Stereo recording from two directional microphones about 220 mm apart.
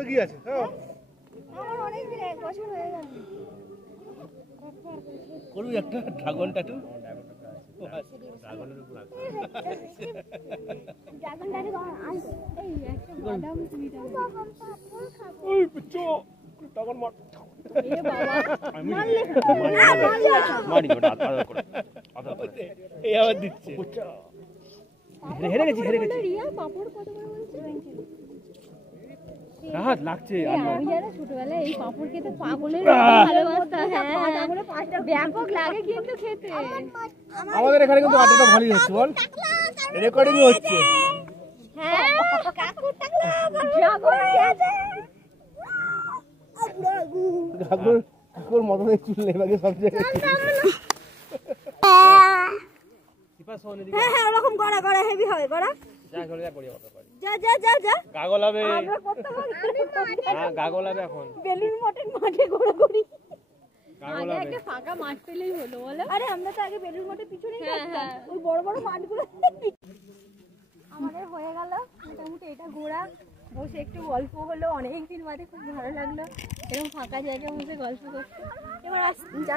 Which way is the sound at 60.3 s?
5° left (ahead or behind).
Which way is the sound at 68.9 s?
15° left (ahead or behind).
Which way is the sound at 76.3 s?
35° left (ahead or behind).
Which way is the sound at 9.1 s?
10° right (ahead or behind).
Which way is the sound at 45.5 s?
10° right (ahead or behind).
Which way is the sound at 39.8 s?
10° right (ahead or behind).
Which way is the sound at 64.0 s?
Centre (ahead or behind).